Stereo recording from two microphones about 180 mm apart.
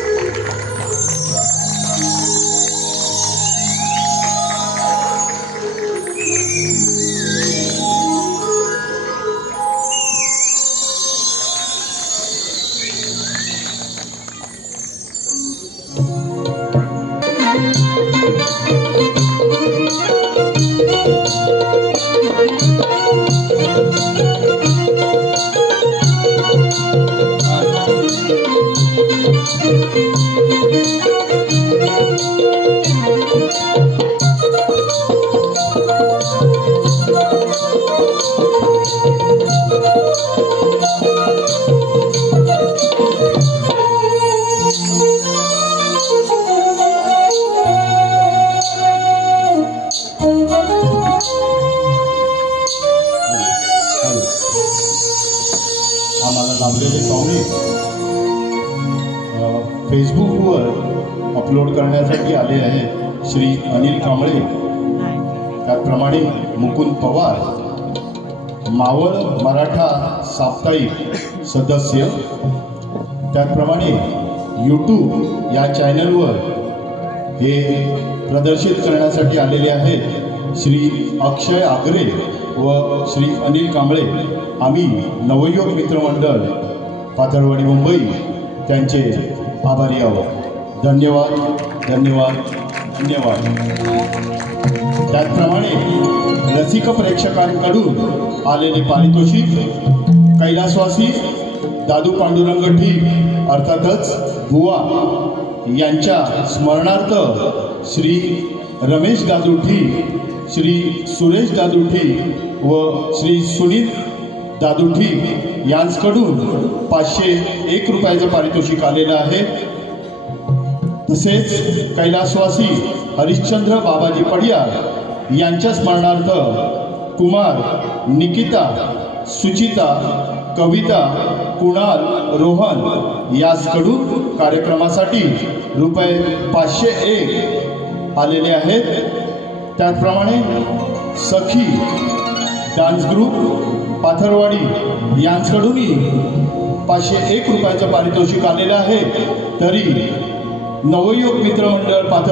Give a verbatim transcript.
फेसबुकवर अपलोड करण्यासाठी आले आहेत श्री अनिल कांबळे, त्याचप्रमाणे मुकुंद पवार, मावळ मराठा साप्ताहिक सदस्य, त्याचप्रमाणे यूट्यूब या चॅनलवर हे प्रदर्शित करण्यासाठी आलेले आहेत श्री अक्षय आगरे व श्री अनिल कांबळे। आम्ही नवयोग मित्रमंडळ पाथर्डी मुंबई त्यांचे आभारी आहोत। धन्यवाद धन्यवाद धन्यवाद। त्याचप्रमाणे रसिक प्रेक्षकांकडून आलेले पारितोषिक कैलासवासी दादू पांडुरंग ठीक अर्थातच बुवा यांच्या स्मरणार्थ श्री रमेश दादू ठीक, श्री सुरेश दादू ठीक व श्री सुनील दादू ठीक यांच्याकडून पाचशे एक रुपयाचं पारितोषिक आलेलं आहे। तसेच कैलासवासी हरिश्चंद्र बाबाजी पडियार यांच्या स्मरणार्थ कुमार, निकिता, सुचिता, कविता, कुणाल, रोहन यांच्याकडून कार्यक्रमासाठी रुपये पाचशे एक आलेले आहेत। त्याचप्रमाणे सखी डान्स ग्रुप पाथरवाडी यांच्याकडूनही पाचशे एक रुपयाचं पारितोषिक आलेलं आहे। तरी नवयोग मित्रमंडळ पाथर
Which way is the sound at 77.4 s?
35° right (ahead or behind).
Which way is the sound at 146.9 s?
35° right (ahead or behind).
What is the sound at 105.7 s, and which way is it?
Speech, 35° right (ahead or behind).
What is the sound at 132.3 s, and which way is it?
A man's voice, 35° right (ahead or behind).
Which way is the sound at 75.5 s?
35° right (ahead or behind).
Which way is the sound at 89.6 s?
35° right (ahead or behind).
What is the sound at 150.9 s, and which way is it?
A man's voice, 35° right (ahead or behind).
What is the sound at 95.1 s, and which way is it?
Speech, 35° right (ahead or behind).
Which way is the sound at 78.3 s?
35° right (ahead or behind).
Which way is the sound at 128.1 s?
35° right (ahead or behind).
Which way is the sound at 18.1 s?
35° right (ahead or behind).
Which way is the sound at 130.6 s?
35° right (ahead or behind).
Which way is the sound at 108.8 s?
35° right (ahead or behind).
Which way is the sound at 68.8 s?
35° right (ahead or behind).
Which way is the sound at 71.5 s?
35° right (ahead or behind).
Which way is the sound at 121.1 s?
35° right (ahead or behind).